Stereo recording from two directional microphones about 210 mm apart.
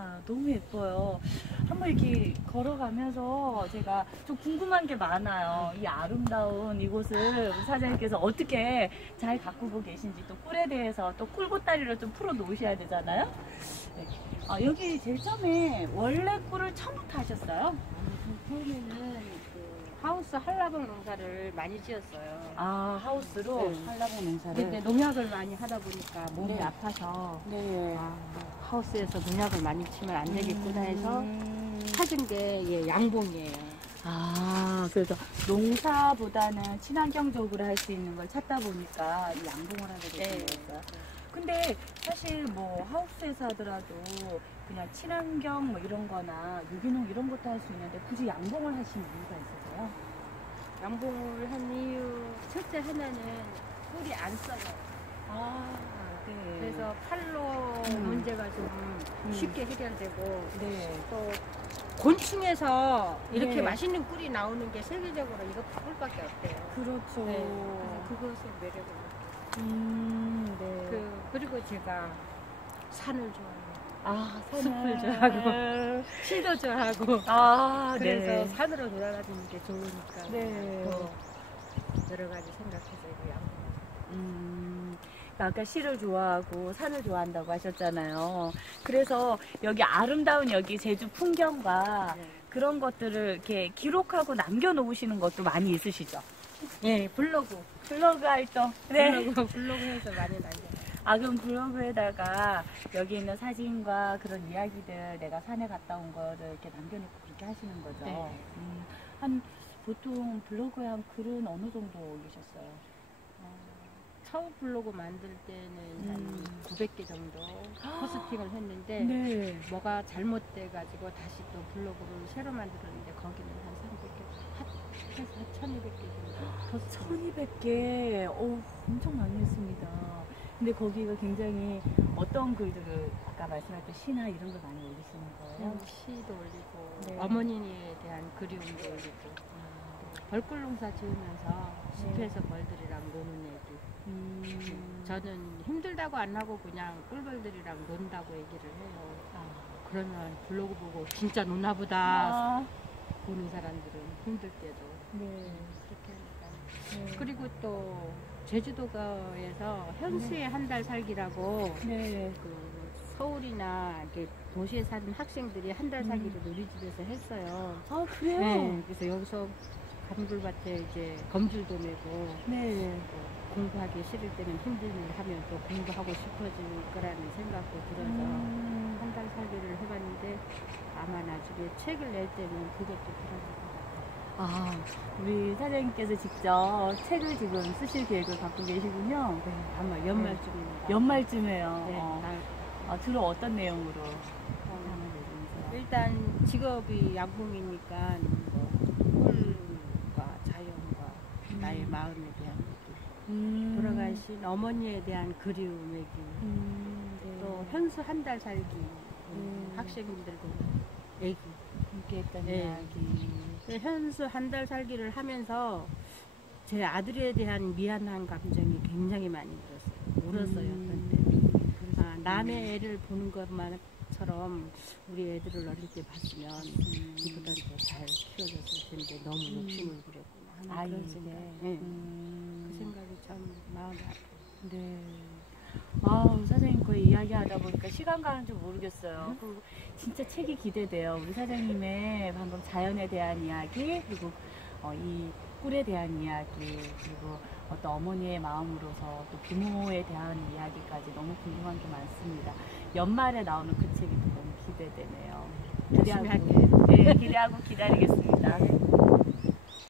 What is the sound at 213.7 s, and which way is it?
Speech, 10° left (ahead or behind).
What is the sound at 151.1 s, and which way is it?
Speech, 5° left (ahead or behind).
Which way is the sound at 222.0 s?
10° left (ahead or behind).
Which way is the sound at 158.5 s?
5° left (ahead or behind).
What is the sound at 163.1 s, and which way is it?
Speech, 10° left (ahead or behind).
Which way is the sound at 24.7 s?
Centre (ahead or behind).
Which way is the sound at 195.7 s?
10° left (ahead or behind).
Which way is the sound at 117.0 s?
10° right (ahead or behind).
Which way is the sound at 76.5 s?
5° left (ahead or behind).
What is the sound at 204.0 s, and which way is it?
Speech, 10° left (ahead or behind).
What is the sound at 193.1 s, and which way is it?
Speech, 10° right (ahead or behind).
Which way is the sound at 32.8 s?
30° left (ahead or behind).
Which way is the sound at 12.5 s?
15° right (ahead or behind).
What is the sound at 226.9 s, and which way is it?
Speech, 40° right (ahead or behind).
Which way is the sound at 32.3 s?
15° left (ahead or behind).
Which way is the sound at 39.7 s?
Centre (ahead or behind).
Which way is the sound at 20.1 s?
Centre (ahead or behind).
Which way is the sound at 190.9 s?
10° right (ahead or behind).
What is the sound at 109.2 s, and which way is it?
Speech, 10° right (ahead or behind).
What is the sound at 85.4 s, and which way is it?
Speech, 10° right (ahead or behind).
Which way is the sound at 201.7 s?
10° left (ahead or behind).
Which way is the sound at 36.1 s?
10° right (ahead or behind).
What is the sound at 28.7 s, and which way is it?
Speech, 25° left (ahead or behind).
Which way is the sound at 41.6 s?
Centre (ahead or behind).